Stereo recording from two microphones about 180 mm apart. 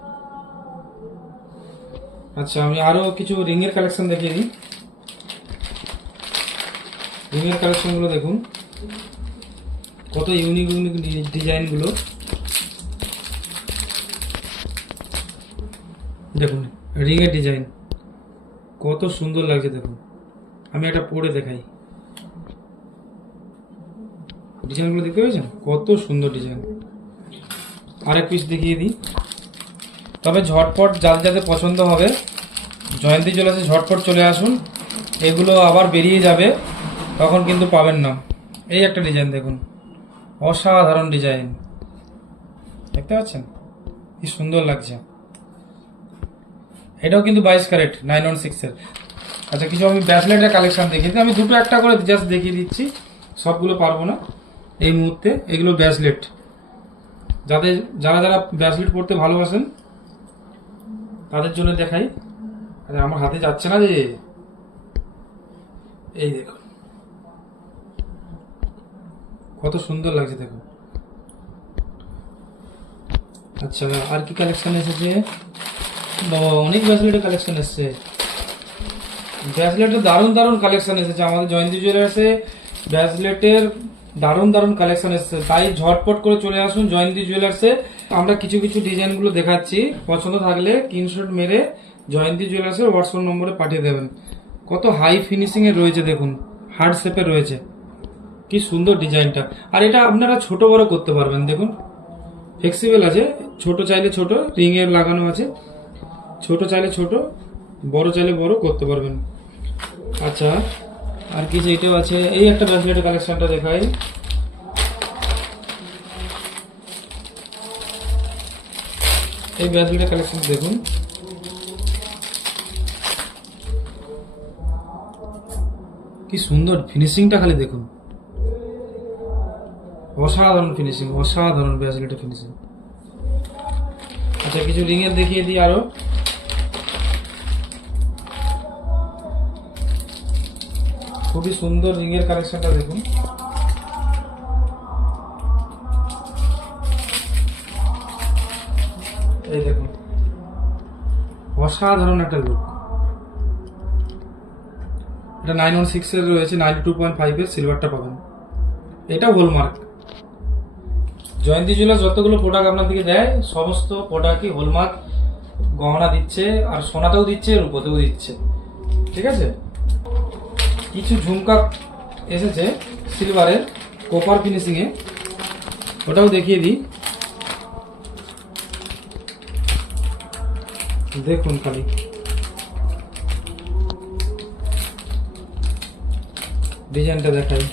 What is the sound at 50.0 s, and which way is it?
A man's voice, 60° right (ahead or behind).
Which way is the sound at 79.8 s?
45° right (ahead or behind).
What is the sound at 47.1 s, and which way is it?
Speech, 70° right (ahead or behind).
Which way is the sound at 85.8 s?
40° right (ahead or behind).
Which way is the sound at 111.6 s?
40° right (ahead or behind).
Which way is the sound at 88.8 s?
55° right (ahead or behind).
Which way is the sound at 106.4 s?
55° right (ahead or behind).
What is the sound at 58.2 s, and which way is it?
Speech, 55° right (ahead or behind).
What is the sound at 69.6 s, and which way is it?
A man's voice, 65° right (ahead or behind).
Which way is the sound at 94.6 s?
60° right (ahead or behind).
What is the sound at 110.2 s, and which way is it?
Speech, 45° right (ahead or behind).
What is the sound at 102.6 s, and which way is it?
Speech, 60° right (ahead or behind).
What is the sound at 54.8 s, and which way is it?
Speech, 65° right (ahead or behind).